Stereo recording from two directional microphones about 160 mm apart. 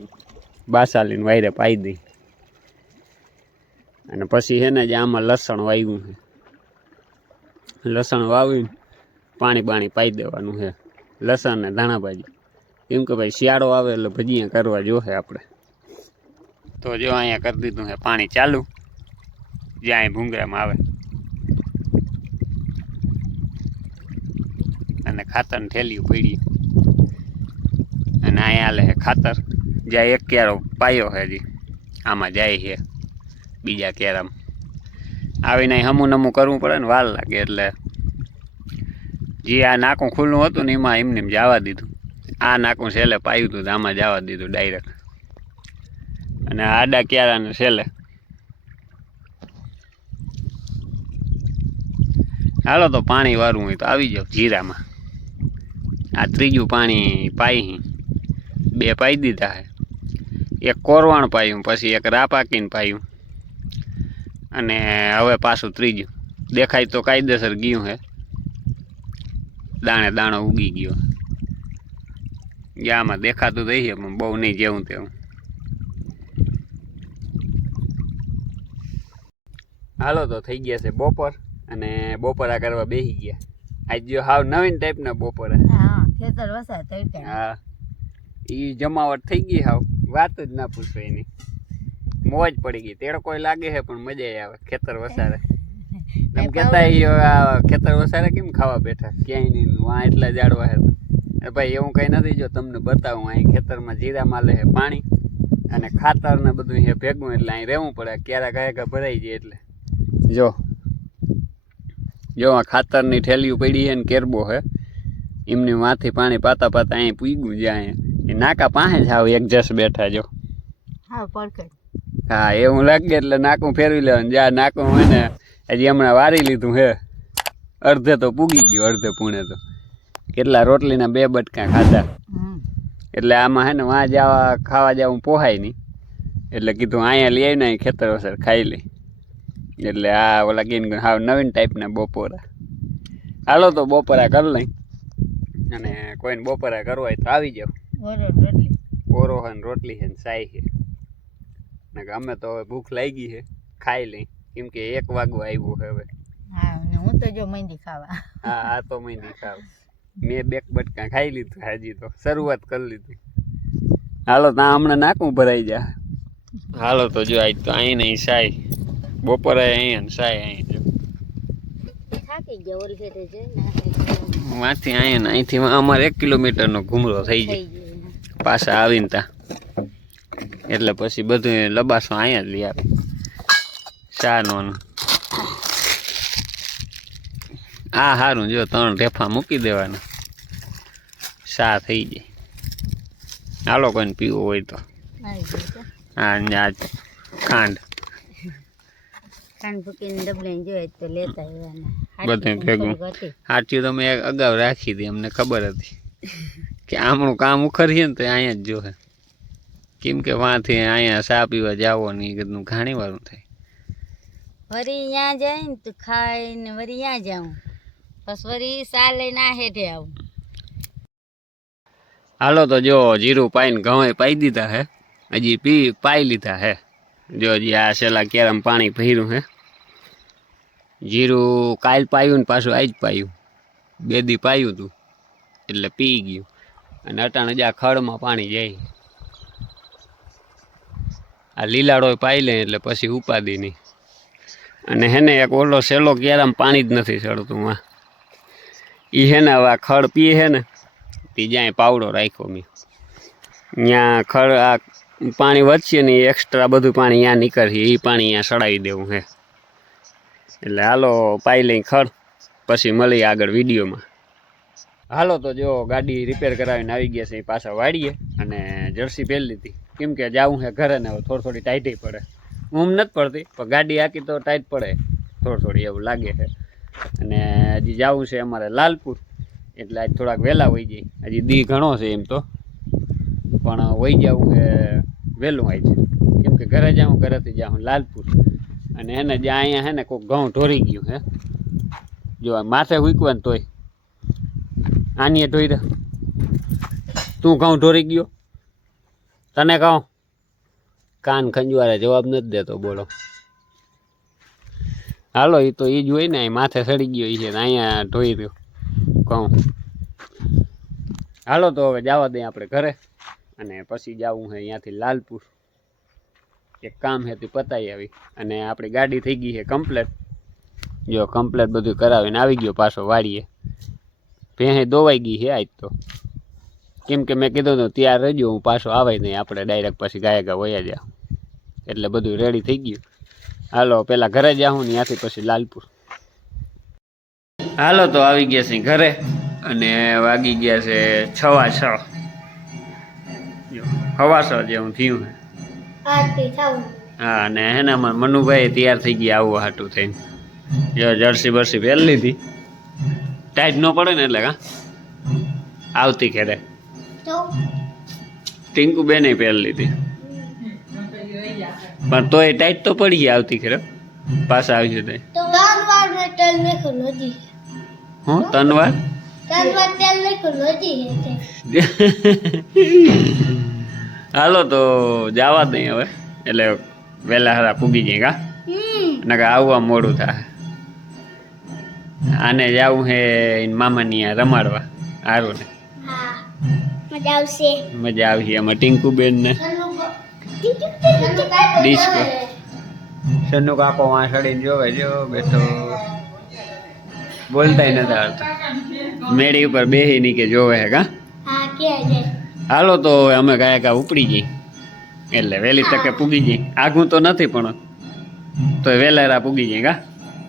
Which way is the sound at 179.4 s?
85° left.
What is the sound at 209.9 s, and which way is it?
Speech, 5° left (ahead or behind).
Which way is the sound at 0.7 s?
5° right (ahead or behind).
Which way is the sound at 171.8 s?
50° left (ahead or behind).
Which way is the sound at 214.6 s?
40° left (ahead or behind).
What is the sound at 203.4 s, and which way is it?
Speech, 10° left (ahead or behind).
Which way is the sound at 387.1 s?
50° left (ahead or behind).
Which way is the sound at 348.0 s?
5° right (ahead or behind).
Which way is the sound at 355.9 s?
15° left (ahead or behind).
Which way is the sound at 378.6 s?
80° left.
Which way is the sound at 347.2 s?
5° left (ahead or behind).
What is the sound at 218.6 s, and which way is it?
Speech, 55° left (ahead or behind).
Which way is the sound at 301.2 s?
Centre (ahead or behind).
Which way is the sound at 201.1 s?
35° left (ahead or behind).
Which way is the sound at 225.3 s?
5° right (ahead or behind).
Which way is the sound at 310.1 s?
Centre (ahead or behind).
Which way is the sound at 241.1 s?
5° right (ahead or behind).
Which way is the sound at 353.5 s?
10° left (ahead or behind).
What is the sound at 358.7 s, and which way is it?
A man's voice, 10° left (ahead or behind).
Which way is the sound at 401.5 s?
40° left (ahead or behind).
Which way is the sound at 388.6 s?
55° left (ahead or behind).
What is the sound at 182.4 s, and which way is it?
Speech, 20° left (ahead or behind).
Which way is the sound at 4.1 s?
10° right (ahead or behind).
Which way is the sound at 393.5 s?
30° right (ahead or behind).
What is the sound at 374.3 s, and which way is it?
Speech, 15° left (ahead or behind).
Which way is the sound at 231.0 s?
5° right (ahead or behind).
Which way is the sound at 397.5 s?
20° right (ahead or behind).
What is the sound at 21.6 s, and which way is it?
Boat, 85° left.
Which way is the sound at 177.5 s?
70° left (ahead or behind).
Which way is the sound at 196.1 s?
15° left (ahead or behind).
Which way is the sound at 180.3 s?
90° left.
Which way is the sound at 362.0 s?
15° left (ahead or behind).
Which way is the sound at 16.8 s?
Centre (ahead or behind).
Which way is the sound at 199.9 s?
80° left.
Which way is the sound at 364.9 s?
15° left (ahead or behind).